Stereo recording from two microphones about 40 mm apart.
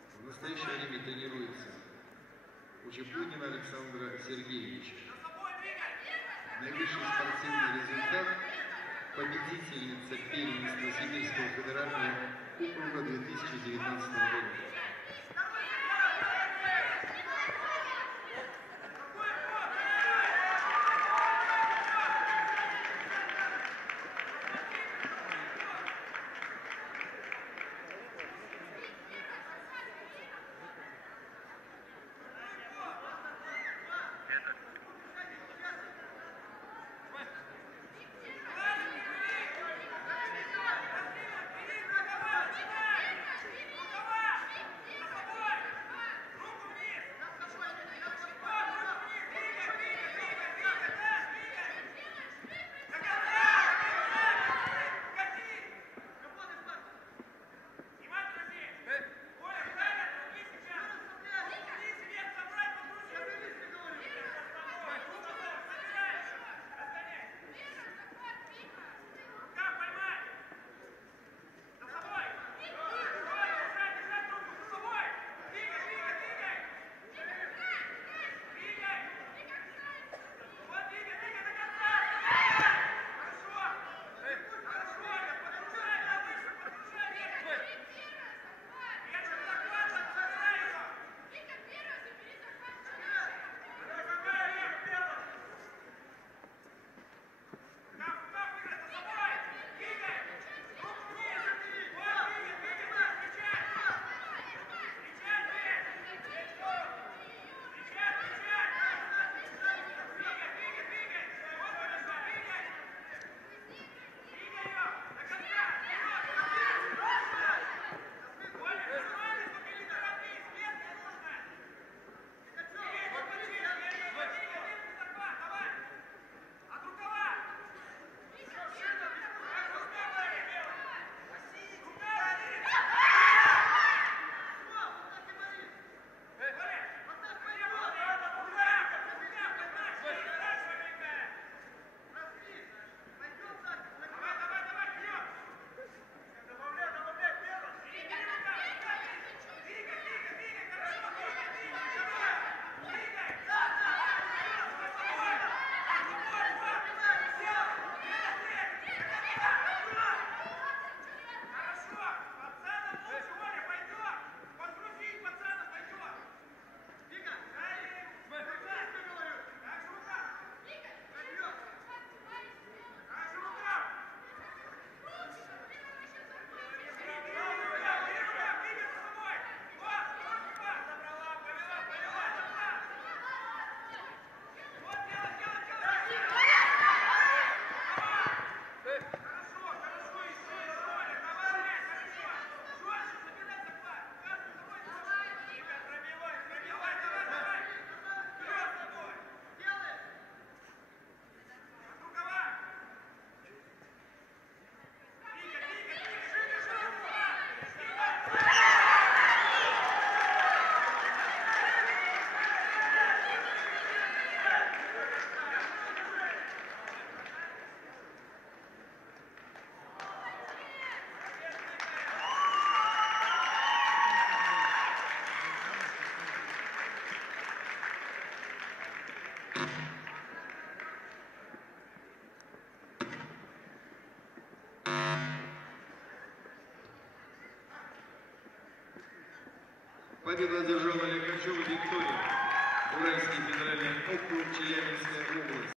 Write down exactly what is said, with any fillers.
В настоящее время тренируется Учепунин Александра Сергеевича. Наивысший спортивный результат – победительница первенства Сибирского федерального округа две тысячи девятнадцатого года. Победу одержала Лихачева Виктория, Уральский федеральный округ, Челябинская область.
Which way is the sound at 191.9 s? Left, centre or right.
Centre.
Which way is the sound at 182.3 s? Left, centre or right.
Left.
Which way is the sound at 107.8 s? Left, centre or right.
Left.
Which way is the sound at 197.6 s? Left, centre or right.
Left.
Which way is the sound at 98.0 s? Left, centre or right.
Centre.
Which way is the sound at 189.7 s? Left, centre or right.
Centre.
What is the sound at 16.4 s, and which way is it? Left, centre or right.
Battle cry, centre.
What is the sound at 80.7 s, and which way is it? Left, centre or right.
Chatter, left.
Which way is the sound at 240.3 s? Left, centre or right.
Right.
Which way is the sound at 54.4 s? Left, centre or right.
Centre.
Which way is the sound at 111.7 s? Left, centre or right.
Left.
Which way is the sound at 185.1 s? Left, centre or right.
Left.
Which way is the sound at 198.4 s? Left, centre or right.
Centre.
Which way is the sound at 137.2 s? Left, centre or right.
Left.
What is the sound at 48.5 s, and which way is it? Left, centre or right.
Chatter, centre.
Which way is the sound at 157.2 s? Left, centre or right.
Centre.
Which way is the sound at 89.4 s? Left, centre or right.
Centre.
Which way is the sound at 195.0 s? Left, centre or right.
Left.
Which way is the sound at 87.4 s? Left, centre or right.
Centre.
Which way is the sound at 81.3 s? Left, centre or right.
Left.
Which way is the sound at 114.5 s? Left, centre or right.
Left.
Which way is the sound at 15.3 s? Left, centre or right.
Left.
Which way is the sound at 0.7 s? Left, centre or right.
Centre.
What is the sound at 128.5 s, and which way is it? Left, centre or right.
Chatter, centre.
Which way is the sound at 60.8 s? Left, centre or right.
Left.